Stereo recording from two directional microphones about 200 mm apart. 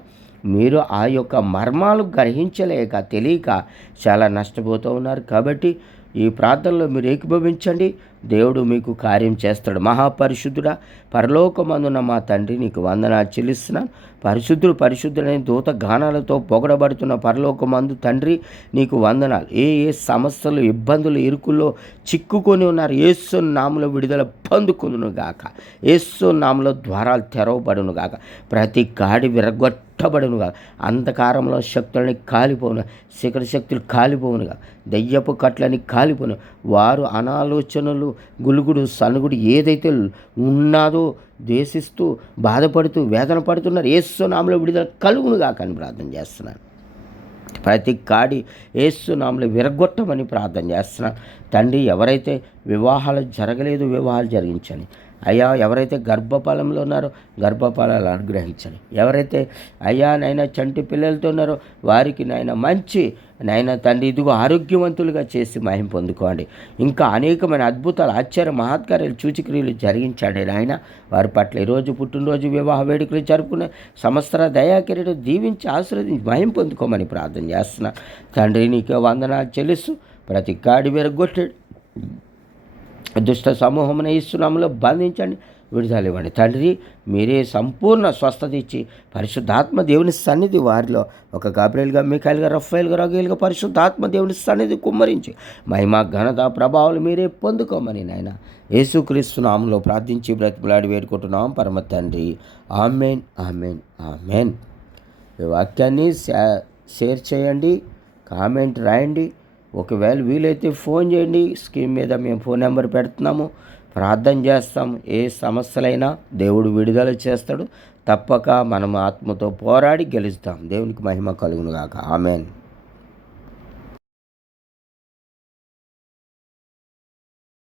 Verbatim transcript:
మీరు ఆ యొక్క మర్మాలు గ్రహించలేక తెలియక చాలా నష్టపోతూ ఉన్నారు. కాబట్టి ఈ ప్రార్థనలో మీరు ఏకీభవించండి. దేవుడు మీకు కార్యం చేస్తాడు. మహాపరిశుద్ధుడా, పరలోకమందున్న మా తండ్రి, నీకు వందనాలు చెల్లిస్తున్నాను. పరిశుద్ధుడు పరిశుద్ధుడైన దూత గానాలతో పొగడబడుతున్న పరలోకమందు తండ్రి, నీకు వందనాలు. ఏ ఏ సమస్యలు, ఇబ్బందులు, ఇరుకుల్లో చిక్కుకొని ఉన్నారు, యేసు నామములో విడుదల పొందుకుందును గాక. యేసు నామములో ద్వారాలు తెరవబడును గాక. ప్రతి గాడి విరగొట్టబడును గాక. అంధకారంలో శక్తులని కాలిపోను, శిఖర శక్తులు కాలిపోను గాక. దయ్యపు కట్లని కాలిపోను. వారు అనాలోచనలు, గులుగుడు, సనుగుడు ఏదైతే ఉన్నాదో ద్వేషిస్తూ బాధపడుతూ వేదన పడుతున్నారు, యేసు నామములో విడుదల కలుగును గాక అని ప్రార్థన చేస్తున్నాను. ప్రతి కాడి యేసు నామములో విరగొట్టమని ప్రార్థన చేస్తున్నాను. తండ్రి, ఎవరైతే వివాహాలు జరగలేదు వివాహాలు జరిగించండి అయ్యా. ఎవరైతే గర్భఫలంలో ఉన్నారో గర్భఫలాలు అనుగ్రహించండి. ఎవరైతే అయ్యా నైనా చంటి పిల్లలతో ఉన్నారో వారికి నాయన మంచి నాయన తండ్రి ఇదిగో ఆరోగ్యవంతులుగా చేసి మహిమ పొందుకోండి. ఇంకా అనేకమైన అద్భుతాలు, ఆశ్చర్య మహత్కార్యాలు, సూచక్రియలు జరిగించాడు నాయన. వారి పట్ల ఈరోజు పుట్టినరోజు వివాహ వేడుకలు జరుపుకునే సంవత్సర దయాకిరీటం దీవించి ఆశీర్వదించి మహిమ పొందుకోమని ప్రార్థన చేస్తున్నా. తండ్రి, నీకే వందనాలు చెల్లిస్తూ ప్రతి కాడి విరగొట్టాడు దుష్ట సమూహమున యేసు నామములో బంధించండి, విడుదల ఇవ్వండి. తండ్రి, మీరే సంపూర్ణ స్వస్థత ఇచ్చి పరిశుద్ధాత్మ దేవుని సన్నిధి వారిలో ఒక గాబ్రియల్గా, మిఖాయిల్గా, రఫాయేల్గా, రాగుయేల్గా పరిశుద్ధాత్మ దేవుని సన్నిధి కుమ్మరించి మహిమ, ఘనత, ప్రభావాలు మీరే పొందుకోమని నాయన యేసుక్రీస్తు నామములో ప్రార్థించి బ్రతిమలాడి వేడుకుంటున్నాం పరమ తండ్రి. Amen, amen, amen. ఈ వాక్యాన్ని షేర్ చేయండి, కామెంట్ రాయండి. ఒకవేళ వీలైతే ఫోన్ చేయండి. స్క్రీన్ మీద మేము ఫోన్ నెంబర్ పెడుతున్నాము. ప్రార్థన చేస్తాం. ఏ సమస్యలైనా దేవుడు విడుదల చేస్తాడు. తప్పక మనం ఆత్మతో పోరాడి గెలుస్తాం. దేవునికి మహిమ కలుగును గాక. ఆమెన్.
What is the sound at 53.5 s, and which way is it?
Speech, 10° right (ahead or behind).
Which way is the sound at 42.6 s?
10° left (ahead or behind).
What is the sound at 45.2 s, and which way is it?
Speech, 15° left (ahead or behind).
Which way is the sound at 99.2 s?
25° right (ahead or behind).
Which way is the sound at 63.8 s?
Centre (ahead or behind).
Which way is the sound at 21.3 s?
5° left (ahead or behind).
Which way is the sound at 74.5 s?
5° right (ahead or behind).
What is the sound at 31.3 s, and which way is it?
Speech, 10° left (ahead or behind).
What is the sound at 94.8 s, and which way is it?
Speech, 10° left (ahead or behind).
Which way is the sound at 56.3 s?
10° left (ahead or behind).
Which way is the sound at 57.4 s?
10° right (ahead or behind).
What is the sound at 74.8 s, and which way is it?
Speech, 5° left (ahead or behind).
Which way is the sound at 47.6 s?
5° left (ahead or behind).